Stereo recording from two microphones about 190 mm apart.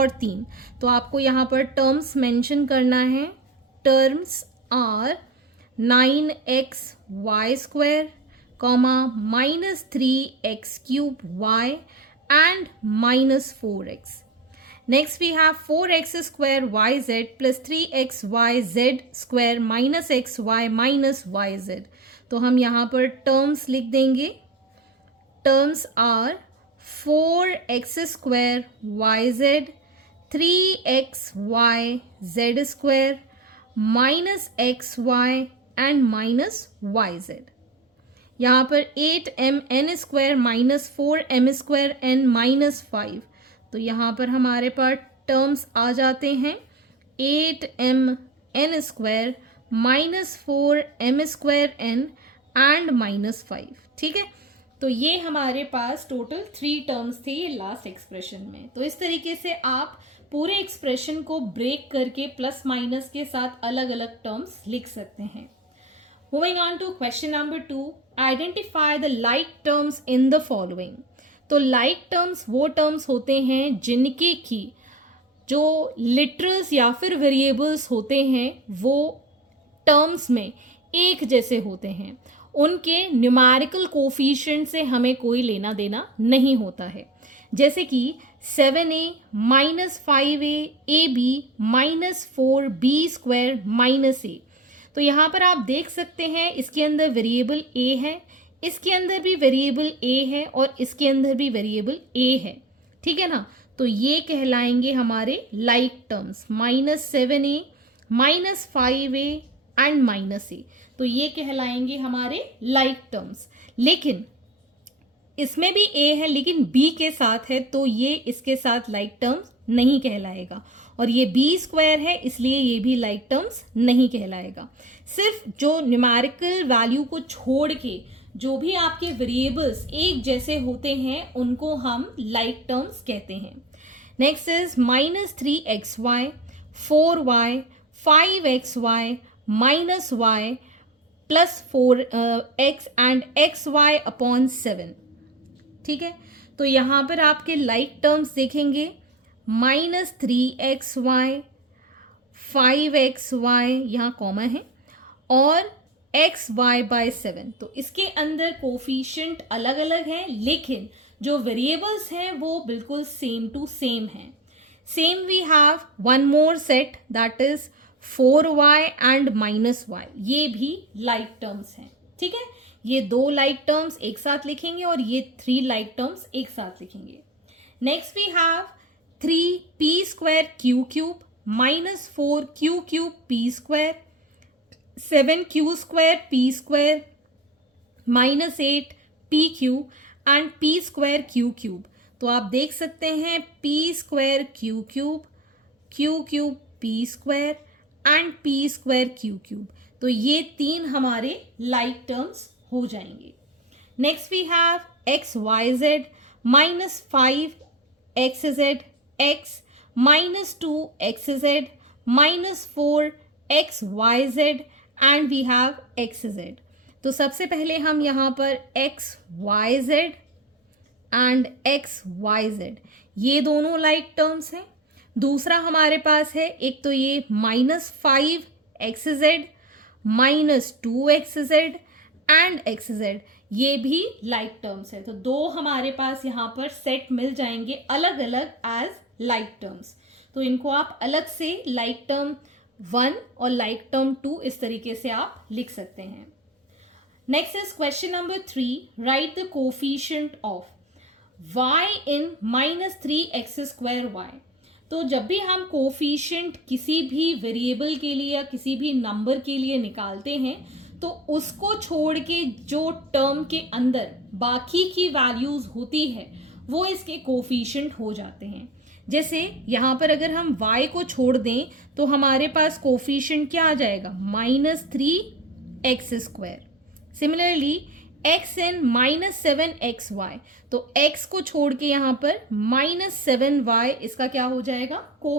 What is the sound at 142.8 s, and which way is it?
A woman's voice, 40° right (ahead or behind).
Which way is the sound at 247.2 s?
35° right (ahead or behind).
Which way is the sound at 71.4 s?
45° right (ahead or behind).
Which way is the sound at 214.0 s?
35° right (ahead or behind).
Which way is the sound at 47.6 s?
50° right (ahead or behind).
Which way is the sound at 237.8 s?
35° right (ahead or behind).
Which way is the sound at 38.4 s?
55° right (ahead or behind).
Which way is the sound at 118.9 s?
40° right (ahead or behind).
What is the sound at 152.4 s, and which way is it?
A woman's voice, 45° right (ahead or behind).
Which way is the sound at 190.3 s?
40° right (ahead or behind).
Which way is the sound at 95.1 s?
45° right (ahead or behind).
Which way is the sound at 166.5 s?
45° right (ahead or behind).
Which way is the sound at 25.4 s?
50° right (ahead or behind).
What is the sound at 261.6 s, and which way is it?
A woman's voice, 40° right (ahead or behind).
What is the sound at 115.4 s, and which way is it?
A woman's voice, 40° right (ahead or behind).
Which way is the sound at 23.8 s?
50° right (ahead or behind).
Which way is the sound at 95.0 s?
45° right (ahead or behind).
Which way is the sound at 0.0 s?
50° right (ahead or behind).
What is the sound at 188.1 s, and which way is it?
A woman's voice, 45° right (ahead or behind).